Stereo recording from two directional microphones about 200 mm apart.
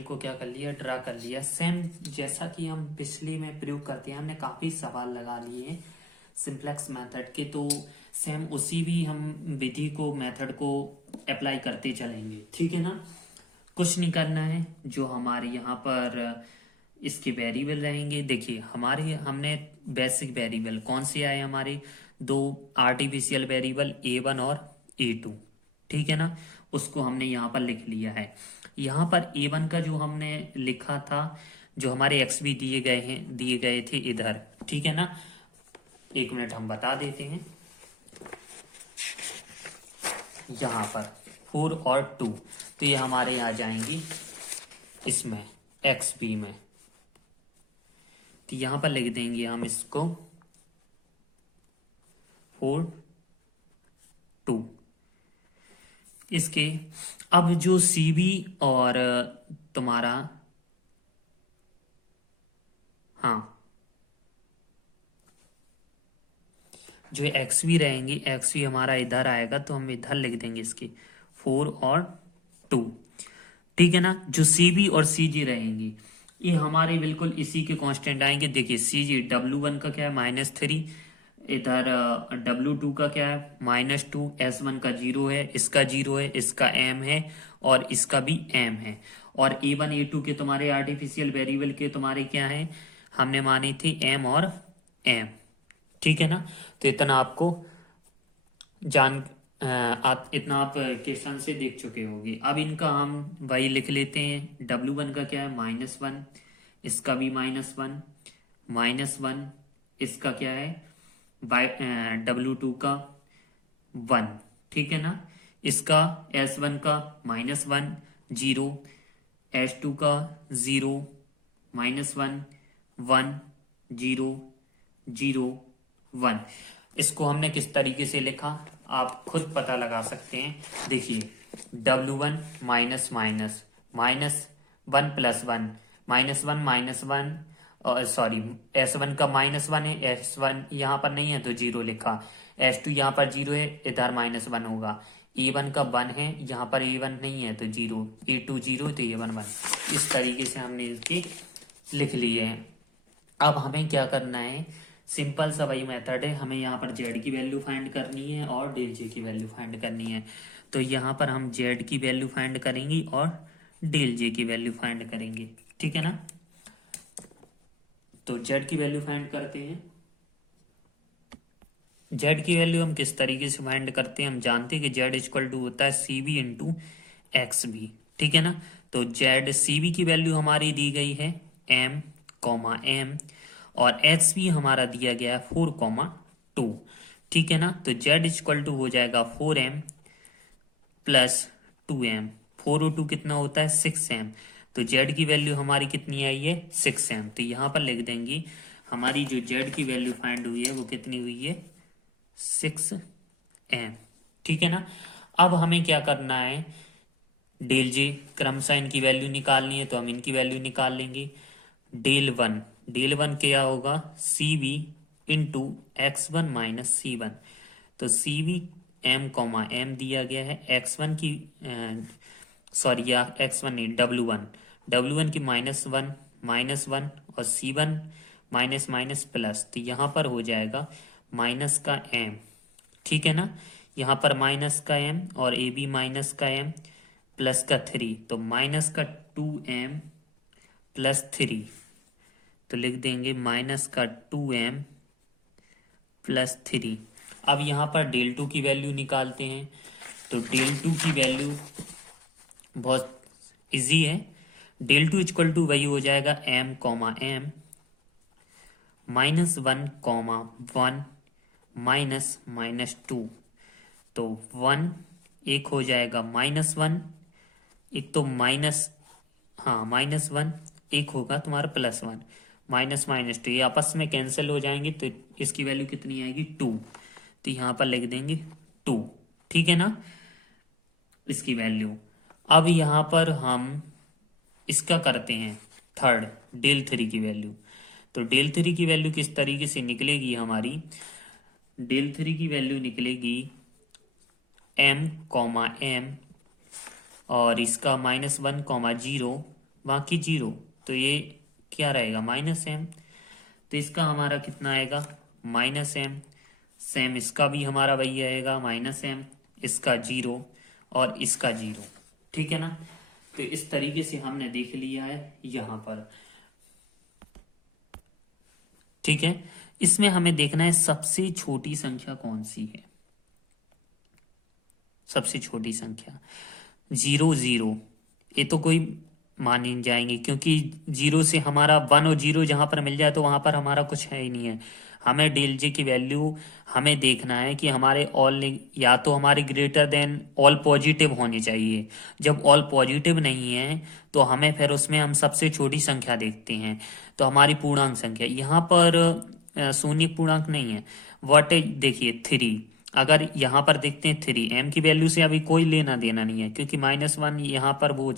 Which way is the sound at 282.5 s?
35° left (ahead or behind).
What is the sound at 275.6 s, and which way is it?
Speech, 55° left (ahead or behind).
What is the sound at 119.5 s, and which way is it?
Speech, 55° left (ahead or behind).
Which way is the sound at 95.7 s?
40° left (ahead or behind).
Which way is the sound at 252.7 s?
35° left (ahead or behind).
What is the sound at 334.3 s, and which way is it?
Speech, 40° left (ahead or behind).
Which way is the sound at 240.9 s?
35° left (ahead or behind).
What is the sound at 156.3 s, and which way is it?
Speech, 30° left (ahead or behind).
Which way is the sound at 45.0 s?
30° left (ahead or behind).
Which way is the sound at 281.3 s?
50° left (ahead or behind).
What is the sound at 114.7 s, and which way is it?
Speech, 55° left (ahead or behind).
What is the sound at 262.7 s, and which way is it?
Speech, 40° left (ahead or behind).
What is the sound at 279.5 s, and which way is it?
Speech, 35° left (ahead or behind).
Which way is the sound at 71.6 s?
50° left (ahead or behind).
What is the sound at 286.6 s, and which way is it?
A man's voice, 35° left (ahead or behind).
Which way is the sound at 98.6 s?
25° left (ahead or behind).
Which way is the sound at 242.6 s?
45° left (ahead or behind).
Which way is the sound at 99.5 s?
20° left (ahead or behind).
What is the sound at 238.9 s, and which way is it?
Speech, 50° left (ahead or behind).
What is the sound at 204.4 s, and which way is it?
Speech, 30° left (ahead or behind).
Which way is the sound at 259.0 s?
40° left (ahead or behind).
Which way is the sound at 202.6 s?
50° left (ahead or behind).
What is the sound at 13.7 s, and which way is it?
Speech, 45° left (ahead or behind).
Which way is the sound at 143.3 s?
15° left (ahead or behind).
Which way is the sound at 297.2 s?
35° left (ahead or behind).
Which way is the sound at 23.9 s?
45° left (ahead or behind).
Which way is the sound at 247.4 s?
30° left (ahead or behind).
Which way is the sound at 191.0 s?
45° left (ahead or behind).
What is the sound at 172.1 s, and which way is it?
Speech, 30° left (ahead or behind).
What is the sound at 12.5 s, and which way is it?
Speech, 30° left (ahead or behind).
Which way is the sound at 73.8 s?
50° left (ahead or behind).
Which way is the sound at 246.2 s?
45° left (ahead or behind).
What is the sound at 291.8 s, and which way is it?
A man's voice, 50° left (ahead or behind).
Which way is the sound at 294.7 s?
35° left (ahead or behind).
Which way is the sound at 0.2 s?
5° left (ahead or behind).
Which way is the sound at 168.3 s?
25° left (ahead or behind).